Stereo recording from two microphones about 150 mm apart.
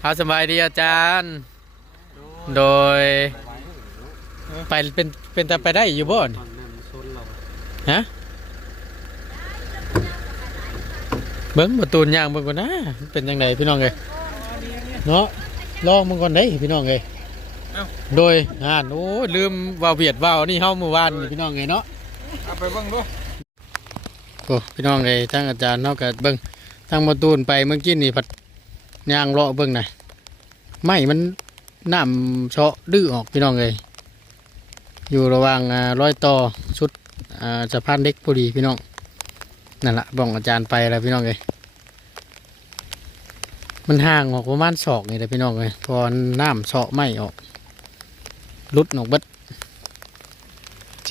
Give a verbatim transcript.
เอาสบายดีอาจารย์โดยไปเป็นเป็นแต่ไปได้อยู่บ่อนฮะเบิ้งประตูย่างเบิ้งก่อนนะเป็นยังไงพี่น้องเลยเนาะลองมึงก่อนได้พี่น้องเลยโดยอ่านโอ้ลืมว่าวเวียดว่าวนี่เฮาเมื่อวานพี่น้องเลยเนาะเอาไปเบิ้งดูโอ้พี่น้องเลยทั้งอาจารย์เนาะกับเบิ้งทั้งประตูไปเมื่อกี้นี่ผัดย่างเลาะเบิ้งหน่อยไม่มันน้ำเฉาะดื้อออกพี่น้องเลยอยู่ระหว่างร้อยต่อชุดสะพานเล็กพอดีพี่น้องนั่นแหละบอกอาจารย์ไปแล้วพี่น้องเลยมันห่างออกประมาณศอกนี่เลยพี่น้องเลยพอน้ำเฉาะไม่ออกลุดออกเบิด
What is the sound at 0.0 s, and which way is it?
Speech, 15° left (ahead or behind).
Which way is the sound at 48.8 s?
35° left (ahead or behind).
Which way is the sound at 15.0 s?
55° left (ahead or behind).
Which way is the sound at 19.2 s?
25° left (ahead or behind).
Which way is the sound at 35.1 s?
20° left (ahead or behind).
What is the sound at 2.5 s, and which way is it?
Speech, 10° left (ahead or behind).